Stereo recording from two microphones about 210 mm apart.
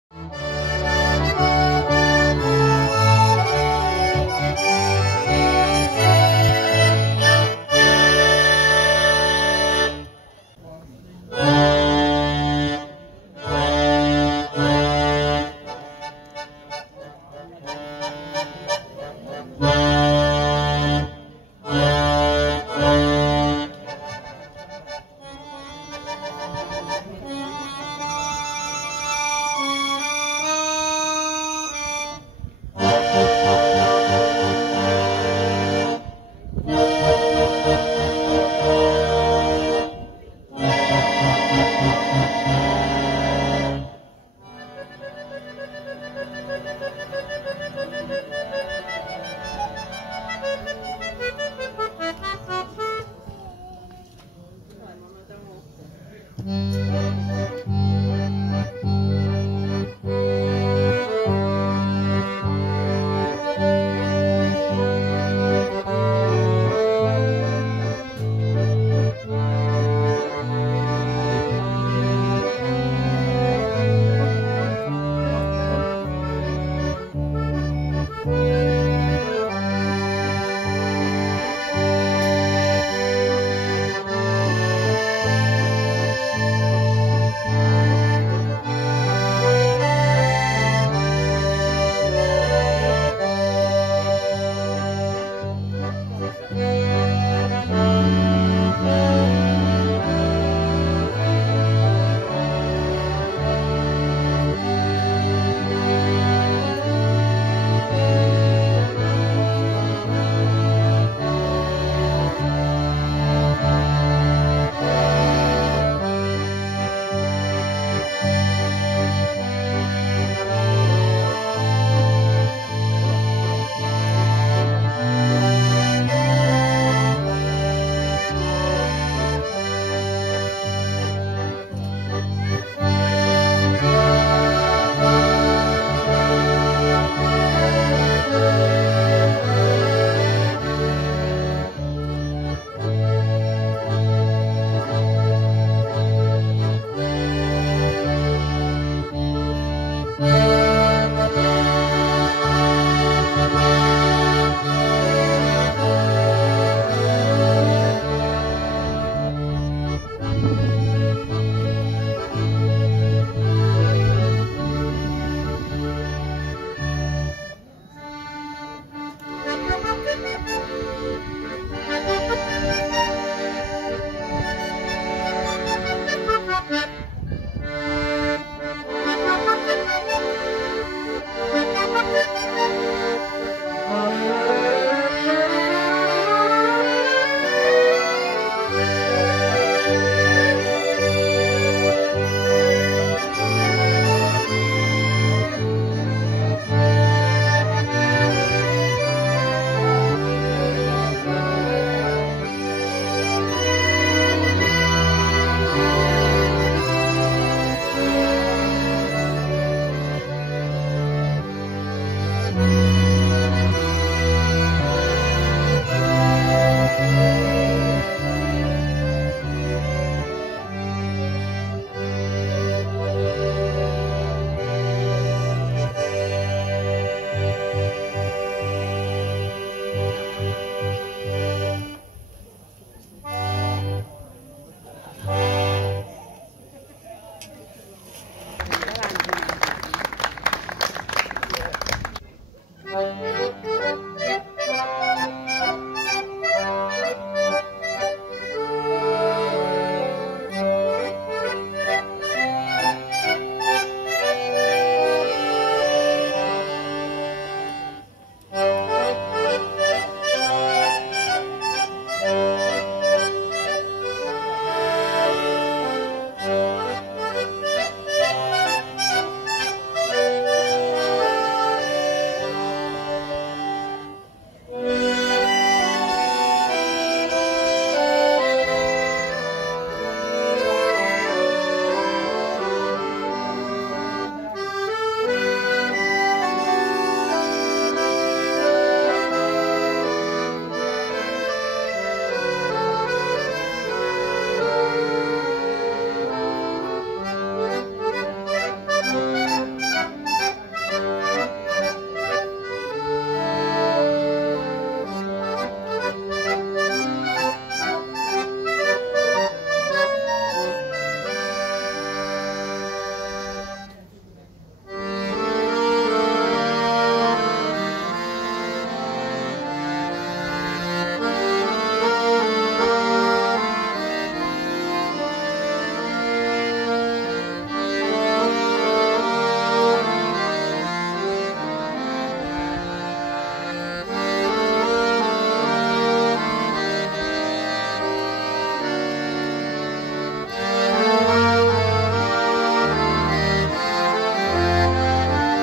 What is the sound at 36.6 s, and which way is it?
Music, 30° left (ahead or behind).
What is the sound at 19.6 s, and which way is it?
Accordion, 30° left (ahead or behind).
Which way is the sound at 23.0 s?
30° left (ahead or behind).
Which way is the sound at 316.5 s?
Centre (ahead or behind).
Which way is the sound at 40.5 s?
30° left (ahead or behind).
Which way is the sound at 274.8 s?
30° left (ahead or behind).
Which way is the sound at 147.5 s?
40° left (ahead or behind).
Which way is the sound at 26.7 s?
30° left (ahead or behind).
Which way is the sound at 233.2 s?
40° right (ahead or behind).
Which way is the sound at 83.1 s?
5° right (ahead or behind).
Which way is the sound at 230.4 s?
35° right (ahead or behind).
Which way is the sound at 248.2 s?
40° left (ahead or behind).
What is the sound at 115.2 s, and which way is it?
Music, 40° left (ahead or behind).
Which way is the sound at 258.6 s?
40° left (ahead or behind).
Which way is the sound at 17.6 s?
30° left (ahead or behind).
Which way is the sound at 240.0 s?
45° left (ahead or behind).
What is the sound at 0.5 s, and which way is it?
Accordion, 20° left (ahead or behind).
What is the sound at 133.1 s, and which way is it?
Music, 40° left (ahead or behind).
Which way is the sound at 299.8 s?
Centre (ahead or behind).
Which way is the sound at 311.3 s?
Centre (ahead or behind).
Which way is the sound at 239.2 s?
15° left (ahead or behind).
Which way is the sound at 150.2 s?
40° left (ahead or behind).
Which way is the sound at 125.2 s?
40° left (ahead or behind).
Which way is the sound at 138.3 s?
40° left (ahead or behind).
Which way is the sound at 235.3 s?
40° right (ahead or behind).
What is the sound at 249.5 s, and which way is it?
Music, 40° left (ahead or behind).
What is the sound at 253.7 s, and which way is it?
Music, 40° left (ahead or behind).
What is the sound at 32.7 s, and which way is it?
Accordion, 30° left (ahead or behind).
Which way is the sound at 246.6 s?
30° left (ahead or behind).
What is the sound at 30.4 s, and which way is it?
Music, 30° left (ahead or behind).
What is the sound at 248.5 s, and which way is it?
Accordion, 15° left (ahead or behind).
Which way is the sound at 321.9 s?
Centre (ahead or behind).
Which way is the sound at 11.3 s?
30° left (ahead or behind).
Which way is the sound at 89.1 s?
45° left (ahead or behind).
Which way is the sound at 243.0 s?
25° left (ahead or behind).